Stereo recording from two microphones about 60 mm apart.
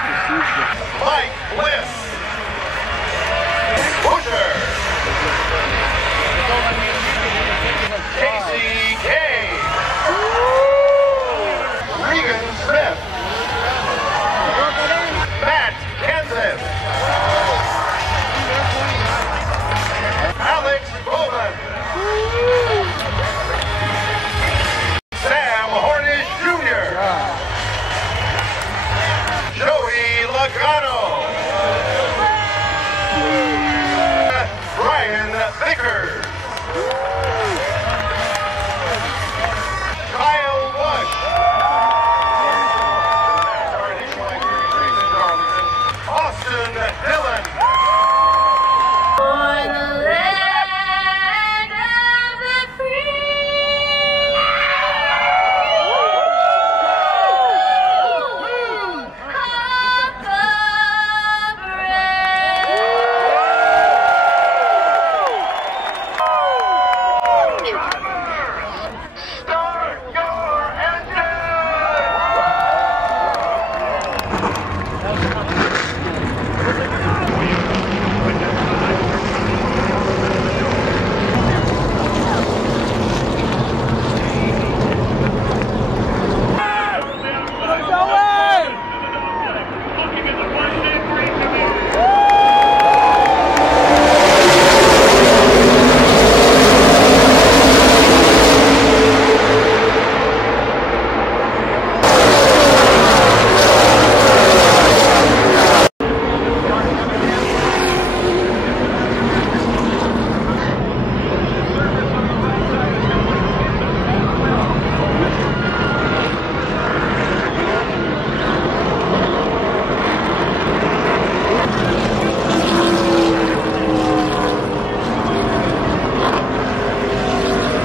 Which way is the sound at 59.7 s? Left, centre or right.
Centre.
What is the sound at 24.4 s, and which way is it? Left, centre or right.
Music, centre.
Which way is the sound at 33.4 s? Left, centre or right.
Centre.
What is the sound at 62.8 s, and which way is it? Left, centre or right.
Run, centre.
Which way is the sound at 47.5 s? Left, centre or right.
Right.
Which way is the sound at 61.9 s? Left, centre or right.
Centre.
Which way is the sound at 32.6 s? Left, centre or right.
Right.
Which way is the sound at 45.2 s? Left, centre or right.
Left.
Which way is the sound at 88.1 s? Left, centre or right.
Centre.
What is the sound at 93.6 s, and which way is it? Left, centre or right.
Vehicle, centre.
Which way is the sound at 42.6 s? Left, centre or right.
Right.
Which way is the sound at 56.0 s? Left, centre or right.
Right.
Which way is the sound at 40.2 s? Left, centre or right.
Centre.